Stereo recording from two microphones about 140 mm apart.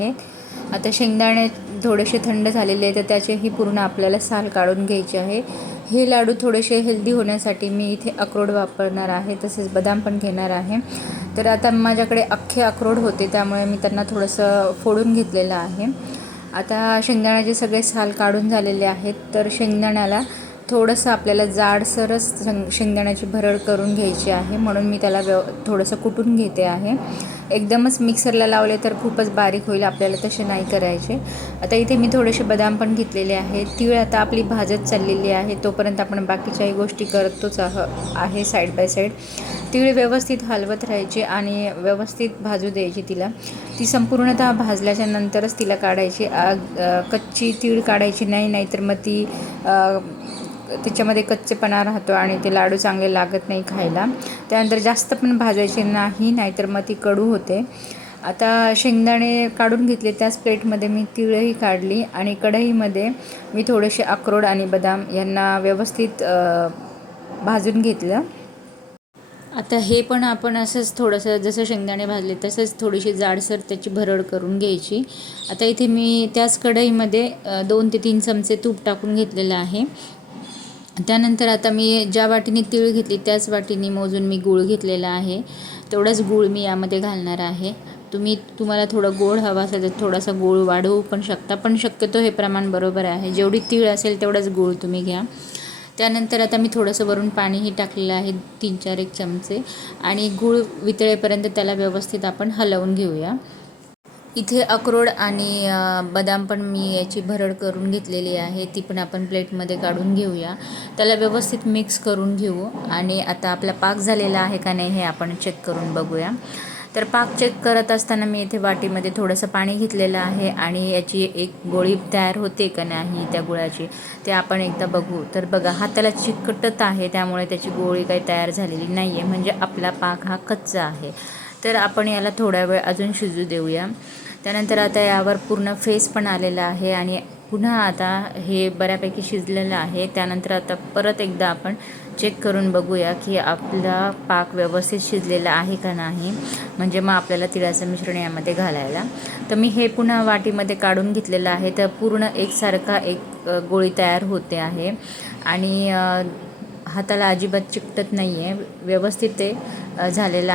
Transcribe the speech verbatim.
आता शेंगदाणे थोडेसे थंड झालेले आहेत तर त्याचेही पूर्ण आपल्याला साल काढून घ्यायचे आहे। हे लाडू थोडेसे हेल्दी होण्यासाठी मी इथे अक्रोड वापरणार आहे, तसेच बदाम पण घेणार आहे। तर आता माझ्याकडे अख्खे अक्रोड होते त्यामुळे मी त्यांना थोडंसं फोडून घेतलेलं आहे। आता शेंगदाण्याचे सगळे साल काढून झालेले आहेत, तर शेंगदाण्याला थोडंसं आपल्याला जाडसरच शेंगदाण्याची भरड करून घ्यायची आहे, म्हणून मी त्याला व्यव थोडंसं कुटून घेते आहे। एकदमच मिक्सरला लावले तर खूपच बारीक होईल, आपल्याला तसे नाही करायचे। आता इथे मी थोडेसे बदाम पण घेतलेले आहेत। तीळ आता आपली भाजत चाललेली आहे, तोपर्यंत आपण बाकीच्याही गोष्टी करतोच आहे साईड बाय साईड। तीळ व्यवस्थित हलवत राहायचे आणि व्यवस्थित भाजू द्यायची तिला। ती संपूर्णतः भाजल्याच्या नंतरच तिला काढायची, कच्ची तीळ काढायची नाही, नाहीतर मग ती त्याच्यामध्ये कच्चेपणा राहतो आणि ते लाडू चांगले लागत नाही खायला। त्यानंतर जास्त पण भाजायचे नाही, नाहीतर मग ती कडू होते। आता शेंगदाणे काढून घेतले, त्याच प्लेटमध्ये मी तीळही काढली आणि कढईमध्ये मी थोडेसे अक्रोड आणि बदाम यांना व्यवस्थित भाजून घेतलं। आता हे पण आपण असंच थोडंसं जसं शेंगदाणे भाजले तसंच थोडीशी जाडसर त्याची भरड करून घ्यायची। आता इथे मी त्याच कढईमध्ये दोन ते तीन चमचे तूप टाकून घेतलेलं आहे। त्यानंतर आता मी ज्या वाटीने तीळ घेतली त्याच वाटीने मोजून मी गूळ घेतलेला आहे, तेवढाच गूळ मी यामध्ये घालणार आहे। तुम्ही तुम्हाला थोडं गोड हवा असेल तर थोडासा गूळ वाढवू पण शकता, पण शक्यतो हे प्रमाण बरोबर आहे, जेवढी तीळ असेल तेवढाच गूळ तुम्ही घ्या। त्यानंतर आता मी थोडंसं वरून पाणीही टाकलेलं आहे, तीन चार एक चमचे, आणि गूळ वितळेपर्यंत त्याला व्यवस्थित आपण हलवून घेऊया। इथे अक्रोड आणि बदाम पण मी याची भरड करून घेतलेली आहे, ती पण आपण प्लेटमध्ये काढून घेऊया। त्याला व्यवस्थित मिक्स करून घेऊ आणि आता आपला पाक झालेला आहे का नाही हे आपण चेक करून बघूया। तर पाक चेक करत असताना मी इथे वाटीमध्ये थोडंसं पाणी घेतलेलं आहे आणि याची एक गोळी तयार होते का नाही त्या गुळाची ते आपण एकदा बघू। तर बघा, हाताला चिकटत आहे, त्यामुळे त्याची गोळी काही तयार झालेली नाही आहे, म्हणजे आपला पाक हा कच्चा आहे। तर आपण याला थोडा वेळ अजून शिजू देऊया। त्यानंतर आता यावर पूर्ण फेस पण आलेला आहे आणि पुन्हा आता हे बऱ्यापैकी शिजलेलं आहे। त्यानंतर आता परत एकदा आपण चेक करून बघूया की आपला पाक व्यवस्थित शिजलेला आहे का नाही, म्हणजे मग आपल्याला तिळाचं मिश्रण यामध्ये घालायला। तर मी हे पुन्हा वाटीमध्ये काढून घेतलेलं आहे, तर पूर्ण एकसारखा एक गोळी तयार होते आहे आणि हाताला अजिबात चिकटत नाही आहे, व्यवस्थित ते झालेलं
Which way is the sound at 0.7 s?
10° left (ahead or behind).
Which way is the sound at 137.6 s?
15° left (ahead or behind).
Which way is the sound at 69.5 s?
35° left (ahead or behind).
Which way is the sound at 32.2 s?
10° left (ahead or behind).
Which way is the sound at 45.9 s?
15° left (ahead or behind).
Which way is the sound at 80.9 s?
30° left (ahead or behind).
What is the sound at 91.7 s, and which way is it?
A woman's voice, 30° left (ahead or behind).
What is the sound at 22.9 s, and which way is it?
A woman's voice, 20° left (ahead or behind).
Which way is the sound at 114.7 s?
15° left (ahead or behind).